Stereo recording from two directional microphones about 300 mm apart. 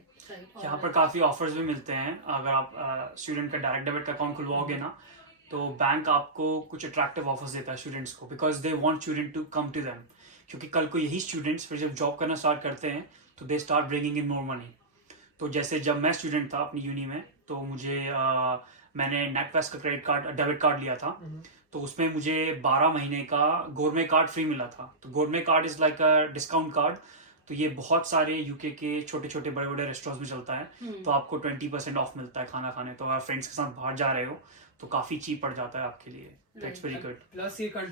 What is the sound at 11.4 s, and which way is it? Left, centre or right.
Speech, right.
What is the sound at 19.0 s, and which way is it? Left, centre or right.
Speech, right.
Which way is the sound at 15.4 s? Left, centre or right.
Right.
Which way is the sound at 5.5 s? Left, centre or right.
Right.